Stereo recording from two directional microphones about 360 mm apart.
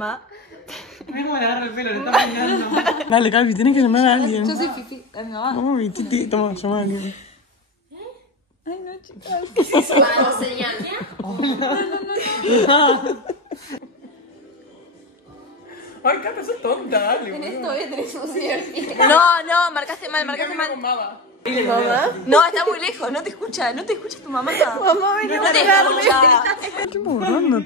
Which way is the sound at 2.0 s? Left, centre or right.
Centre.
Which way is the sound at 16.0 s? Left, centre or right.
Left.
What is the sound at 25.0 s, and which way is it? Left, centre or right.
A woman's voice, left.